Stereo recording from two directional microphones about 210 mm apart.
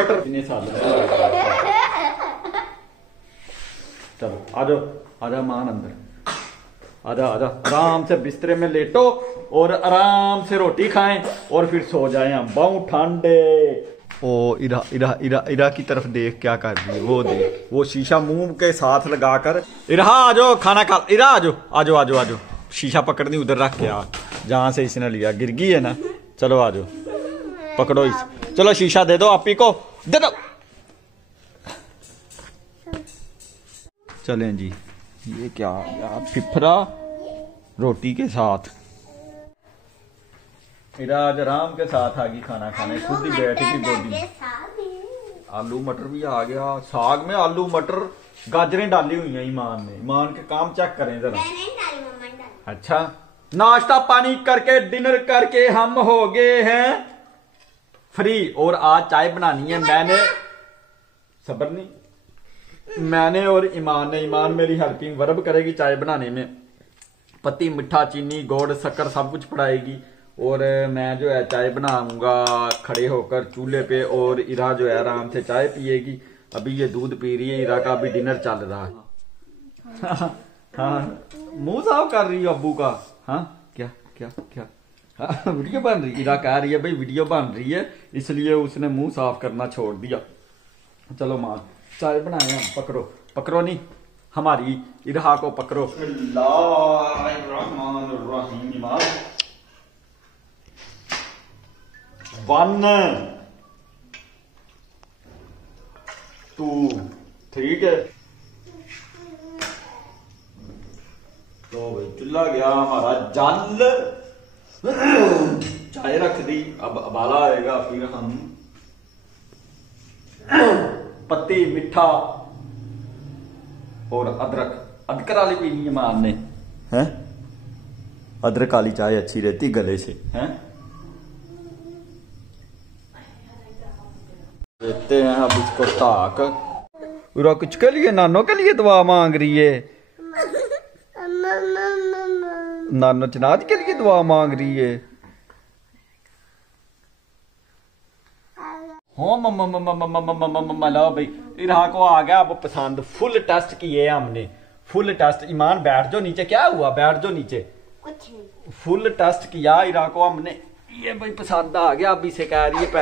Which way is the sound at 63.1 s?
Centre (ahead or behind).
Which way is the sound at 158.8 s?
Centre (ahead or behind).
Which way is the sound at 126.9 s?
15° left (ahead or behind).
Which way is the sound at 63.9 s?
20° left (ahead or behind).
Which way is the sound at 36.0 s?
20° right (ahead or behind).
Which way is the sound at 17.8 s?
20° left (ahead or behind).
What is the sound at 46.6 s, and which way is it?
Speech, 5° right (ahead or behind).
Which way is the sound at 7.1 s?
Centre (ahead or behind).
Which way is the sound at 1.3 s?
Centre (ahead or behind).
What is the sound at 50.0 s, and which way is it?
Speech, 35° right (ahead or behind).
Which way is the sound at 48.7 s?
5° left (ahead or behind).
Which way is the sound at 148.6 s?
5° right (ahead or behind).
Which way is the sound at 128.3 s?
15° left (ahead or behind).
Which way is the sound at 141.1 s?
Centre (ahead or behind).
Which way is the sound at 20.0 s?
5° right (ahead or behind).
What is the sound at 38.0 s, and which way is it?
A man's voice, 5° right (ahead or behind).